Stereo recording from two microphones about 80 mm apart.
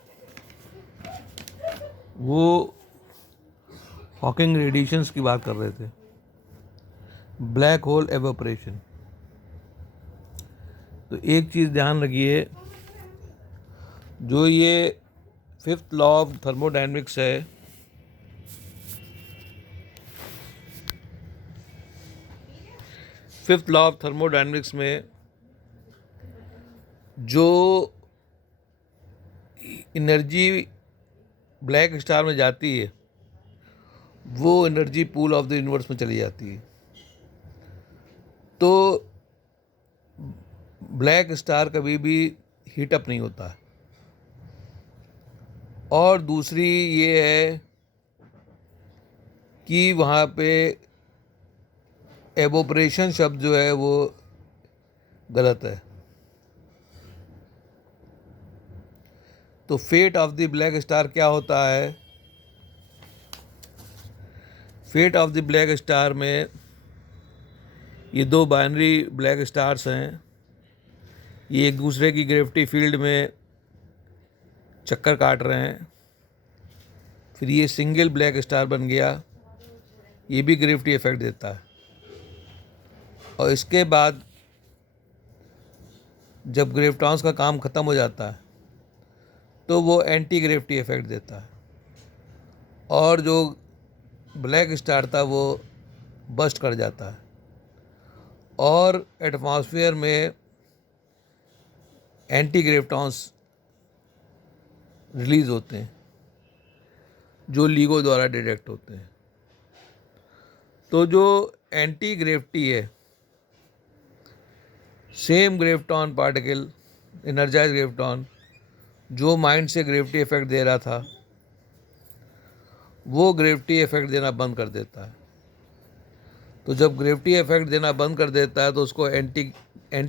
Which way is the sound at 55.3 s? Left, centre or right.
Left.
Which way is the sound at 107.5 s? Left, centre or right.
Left.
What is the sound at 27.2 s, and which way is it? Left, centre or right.
Speech, left.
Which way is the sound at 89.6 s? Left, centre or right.
Left.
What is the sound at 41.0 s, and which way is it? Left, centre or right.
A man's voice, left.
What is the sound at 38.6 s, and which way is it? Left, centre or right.
Speech, left.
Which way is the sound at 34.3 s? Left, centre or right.
Left.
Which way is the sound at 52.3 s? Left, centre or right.
Left.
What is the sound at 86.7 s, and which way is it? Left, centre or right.
Speech, left.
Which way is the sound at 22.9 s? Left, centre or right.
Left.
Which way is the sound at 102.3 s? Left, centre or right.
Left.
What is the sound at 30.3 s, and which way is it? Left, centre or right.
A man's voice, left.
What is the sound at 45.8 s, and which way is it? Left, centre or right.
A man's voice, left.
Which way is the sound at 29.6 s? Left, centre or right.
Left.